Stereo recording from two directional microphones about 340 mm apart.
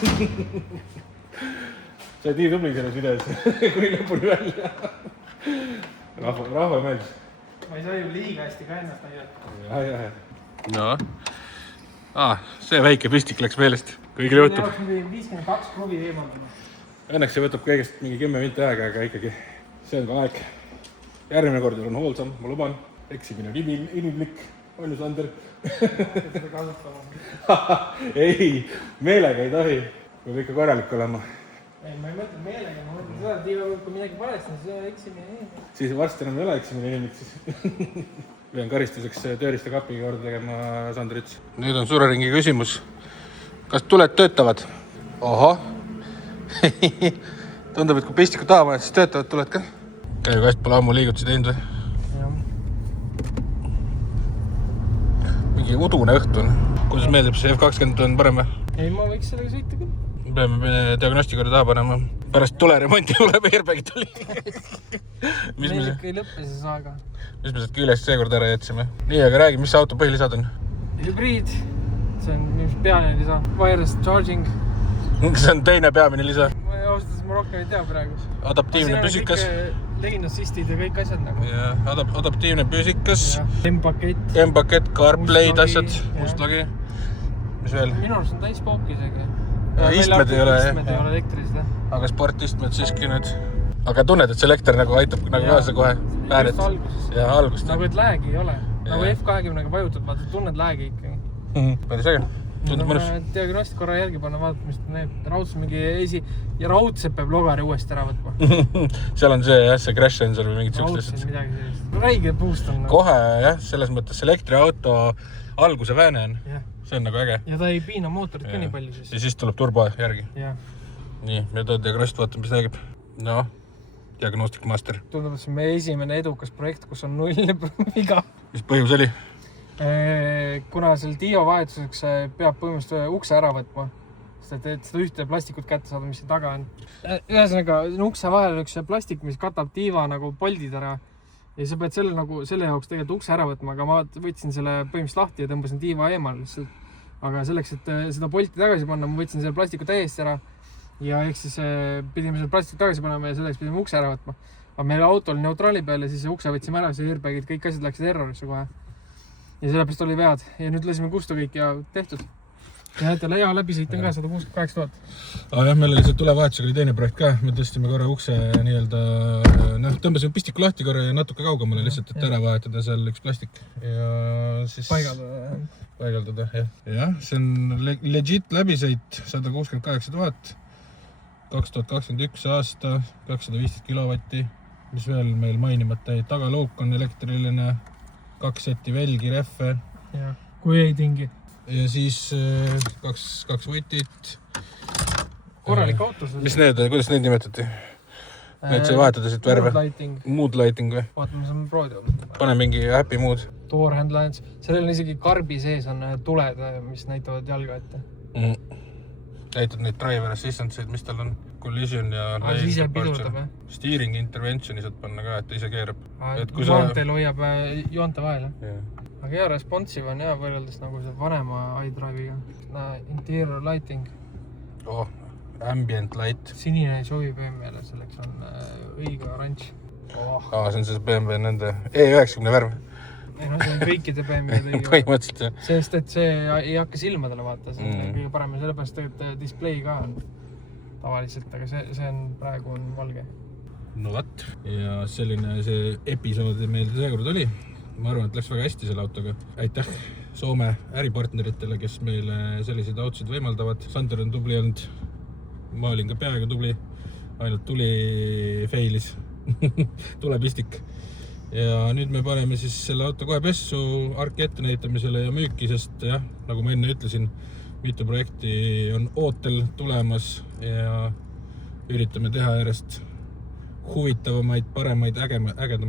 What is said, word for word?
sa oled nii tubli selle südes, kui lõpuni välja. Rahva, rahva meeldis. Ma ei saa ju liiga hästi ka ennast näidata. Ja, ja, ja. No. Ah, see väike püstik läks meelest. Kõigil juhtub. viiskümmend kaks kruvi eemaldama. Õnneks see võtab kõigest mingi kümme minti aega, aga ikkagi see on ka aeg. Järgmine kord on hoolsam, ma luban. Eksimine on inimlik. On ju, Sander? Seda kasutama. Ei, meelega ei tohi. Peab ikka korralik olema. Ei, ma ei mõtle meelega, ma mõtlen seda, et iga kord, kui midagi valesti, siis on eksimine inimlik. Siis varsti enam ei ole eksimine inimlik, siis pean karistuseks tööriista kapiga korda tegema, Sander ütles. Nüüd on suureringi küsimus. Kas tuled töötavad? Oho. Tundub, et kui pistiku taha mõned, siis töötavad tuled ka. Käigast pole ammu liigutusi teinud või? Jah. Mingi udune õhtu on. Kuidas meeldib see F kakskümmend on parem või? Ei, ma võiks sellega sõita küll. Peame diagnostikule taha panema. Pärast tuleremonti tuleb airbagid tuli. Meil ikka ei lõppe see saaga. Mis me sealt küljest seekord ära jätsime? Nii, aga räägi, mis auto põhilisad on? Hübriid. See on mis peamine lisa. Wireless charging. See on teine peamine lisa. Ma ausalt, ma rohkem ei tea praegu. Adaptiivne püsikas. Lane assistid ja kõik asjad nagu. Ja, adap adaptiivne püsikas. M-pakett. M-pakett, CarPlay'd asjad. Mustlagi. Mis veel? Minu arust on täis pauki isegi. Istmed ei ole, istmed ei ole elektrised. Aga sportistmed siiski nüüd. Aga tunned, et see elekter nagu aitab nagu kaasa kohe äänet. Ja algust. Nagu et läägi ei ole. Nagu F kakskümmend vajutad, vaata tunned läägi ikka. Päris äge. Tundub mõnus. Diagnostik korra järgi panna vaadata, mis ta need raudselt mingi esi ja raudselt peab logari uuesti ära võtma. Seal on see, jah, see crash sensor või mingid siuksed. Raudselt midagi sellist. Räige puust on. Kohe, jah, selles mõttes elektriauto alguse vääne on. See on nagu äge. Ja ta ei piina mootorit ka nii palju siis. Ja siis tuleb turbo järgi. Ja. Nii, me tood diagnost vaatame, mis räägib. No, diagnostik master. Tundub, et see on meie esimene edukas projekt, kus on null viga. Mis põhjus oli? Kuna selle Dio vahetuseks peab põhimõtteliselt ukse ära võtma. Sest et seda ühte plastikut kätte saada, mis siin taga on. Ühesõnaga, ukse vahel on üks plastik, mis katab tiiva nagu poldid ära. Ja sa pead selle, nagu, selle jaoks tegelikult ukse ära võtma, aga ma võtsin selle põhimõtteliselt lahti ja tõmbasin tiiva eemal lihtsalt. Aga selleks, et seda polti tagasi panna, ma võtsin selle plastiku täiesti ära ja ehk siis pidime selle plastiku tagasi panema ja selleks pidime ukse ära võtma. Aga meil auto oli neutraali peal ja siis ukse võtsime ära, see airbagid, kõik asjad läksid errorisse kohe. Ja sellepärast oli vead ja nüüd lasime kustu kõik ja tehtud. Ja näete, hea läbisõit on ka sada kuuskümmend kaheksa tuhat. Ah, jah, meil oli see tulevahetusega oli teine projekt ka. Me tõstime korra ukse nii-öelda, noh, tõmbasime pistiku lahti korra ja natuke kaugemale lihtsalt, et ära vahetada seal üks plastik. Ja siis paigaldada. Paigaldada, jah. Jah, see on legit läbisõit sada kuuskümmend kaheksa tuhat. kaks tuhat kakskümmend üks aasta, kakssada viisteist kilovatti. Mis veel meil mainimata, tagalook on elektriline, kaks seti velgi, rehve. Ja, kui ei tingi. Ja siis kaks, kaks võtit. Korralik auto. Mis need, kuidas neid nimetati? Need sai vahetada siit värve? Mood lighting. Mood lighting või? Vaatame, see on proodi. Pane mingi happy mood. Door hand lines. Sellel on isegi karbi sees on tuled, mis näitavad jalga ette. Mm. Näitad neid driver assistantseid, mis tal on? Collision ja ah, lane ise pidurdab, eh? Steering interventioni saad panna ka, et ta ise keerab. Ah, joontel sa... hoiab joonte vahele. Yeah. Aga hea responsive on hea võrreldes nagu see vanema iDrive'iga. Interior lighting. Oh, ambient light. Sinine ei sobi B M W-le, selleks on õige oranž. Oh. Ah, see on see B M W nende E üheksakümne värv. Ei, no see on kõikide B M W-de põhimõtteliselt, jah. Sest, et see ei hakka silmadele vaata, see on mm. kõige parem ja sellepärast, et display ka on tavaliselt, aga see, see on praegu on valge. No võt. Ja selline see episood meil seekord oli. Ma arvan, et läks väga hästi selle autoga. Aitäh Soome äripartneritele, kes meile selliseid autosid võimaldavad. Sander on tubli olnud. Ma olin ka peaaegu tubli. Ainult tuli feilis. Tulepistik. Ja nüüd me paneme siis selle auto kohe pessu arki ette näitamisele ja müüki, sest jah, nagu ma enne ütlesin, mitu projekti on ootel tulemas ja üritame teha järjest huvitavamaid, paremaid, ägedamaid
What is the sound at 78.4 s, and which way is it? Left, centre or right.
A man's voice, centre.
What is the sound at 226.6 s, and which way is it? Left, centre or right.
Speech, left.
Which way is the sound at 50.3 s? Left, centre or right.
Centre.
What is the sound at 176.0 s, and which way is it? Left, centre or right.
Speech, left.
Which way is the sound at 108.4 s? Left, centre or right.
Centre.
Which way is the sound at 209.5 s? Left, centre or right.
Centre.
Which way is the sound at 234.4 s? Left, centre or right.
Centre.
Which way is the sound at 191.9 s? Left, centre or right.
Centre.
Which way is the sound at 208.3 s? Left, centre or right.
Centre.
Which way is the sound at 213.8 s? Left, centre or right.
Centre.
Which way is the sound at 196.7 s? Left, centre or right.
Centre.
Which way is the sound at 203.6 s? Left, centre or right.
Left.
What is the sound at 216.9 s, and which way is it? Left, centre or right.
Speech, left.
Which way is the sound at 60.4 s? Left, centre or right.
Centre.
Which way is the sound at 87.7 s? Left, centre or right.
Centre.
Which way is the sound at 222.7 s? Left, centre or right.
Left.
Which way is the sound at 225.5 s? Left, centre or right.
Centre.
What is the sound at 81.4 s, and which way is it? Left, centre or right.
Speech, left.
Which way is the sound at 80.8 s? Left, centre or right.
Left.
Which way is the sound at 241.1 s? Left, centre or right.
Left.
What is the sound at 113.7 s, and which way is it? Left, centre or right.
Speech, centre.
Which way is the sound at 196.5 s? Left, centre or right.
Left.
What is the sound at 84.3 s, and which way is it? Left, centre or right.
A man's voice, centre.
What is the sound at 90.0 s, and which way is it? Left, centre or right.
Speech, centre.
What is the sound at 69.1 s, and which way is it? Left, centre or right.
A man's voice, centre.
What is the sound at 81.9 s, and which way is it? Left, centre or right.
A man's voice, centre.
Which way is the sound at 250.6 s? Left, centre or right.
Centre.